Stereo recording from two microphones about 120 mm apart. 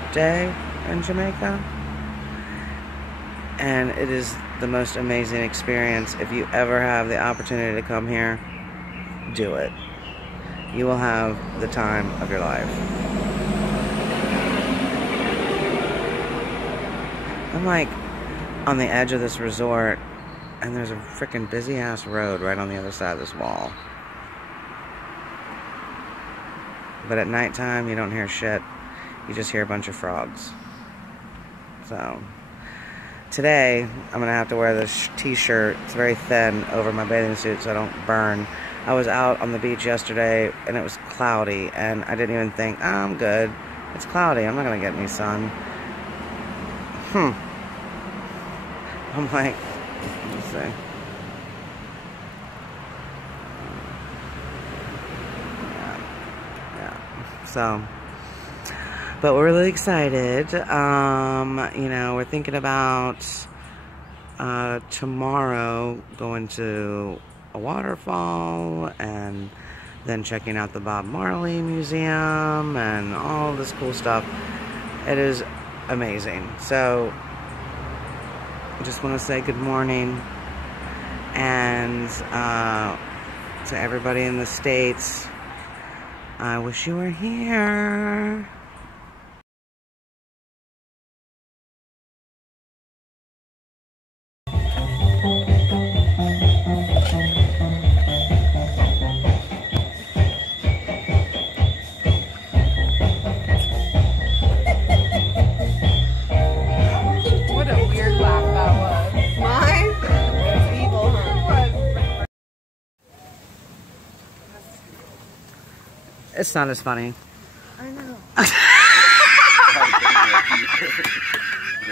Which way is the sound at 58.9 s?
20° right (ahead or behind).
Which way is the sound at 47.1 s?
20° right (ahead or behind).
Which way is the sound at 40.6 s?
15° right (ahead or behind).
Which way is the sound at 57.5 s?
20° right (ahead or behind).